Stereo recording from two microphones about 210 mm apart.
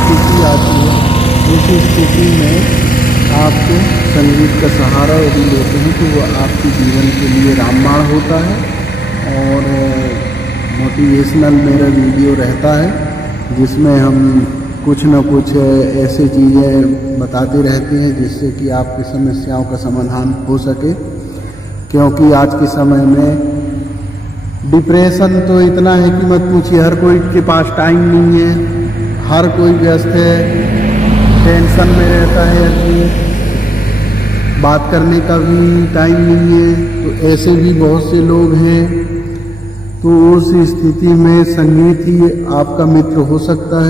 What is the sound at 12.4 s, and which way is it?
A man's voice, 15° left (ahead or behind).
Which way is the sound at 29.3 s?
20° left (ahead or behind).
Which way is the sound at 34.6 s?
15° left (ahead or behind).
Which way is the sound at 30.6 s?
40° right (ahead or behind).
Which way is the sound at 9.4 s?
55° left (ahead or behind).